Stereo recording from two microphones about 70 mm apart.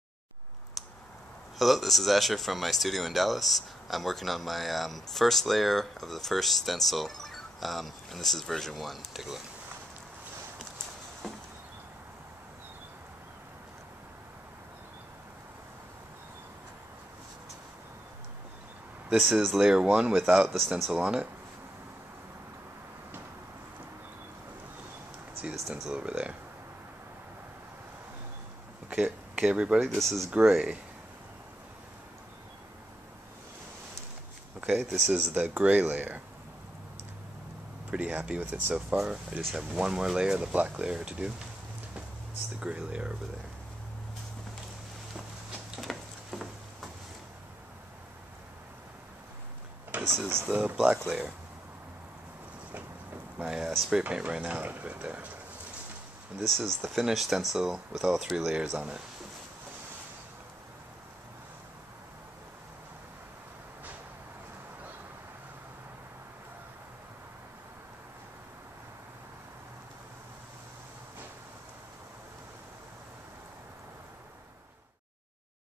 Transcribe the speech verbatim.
Hello, this is Asher from my studio in Dallas. I'm working on my um, first layer of the first stencil, um, and this is version one. Take a look. This is layer one without the stencil on it. You can see the stencil over there. Okay, okay everybody, this is gray. Okay, this is the gray layer. Pretty happy with it so far. I just have one more layer, the black layer, to do. It's the gray layer over there. This is the black layer. My uh, spray paint ran out right there. And this is the finished stencil with all three layers on it.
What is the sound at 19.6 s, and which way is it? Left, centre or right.
Speech, centre.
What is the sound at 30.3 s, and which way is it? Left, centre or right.
Speech, centre.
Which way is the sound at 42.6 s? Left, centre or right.
Centre.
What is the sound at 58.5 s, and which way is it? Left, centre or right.
Speech, centre.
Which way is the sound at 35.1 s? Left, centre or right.
Right.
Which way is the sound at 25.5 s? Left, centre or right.
Centre.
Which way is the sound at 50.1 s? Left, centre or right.
Right.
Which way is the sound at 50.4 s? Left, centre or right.
Centre.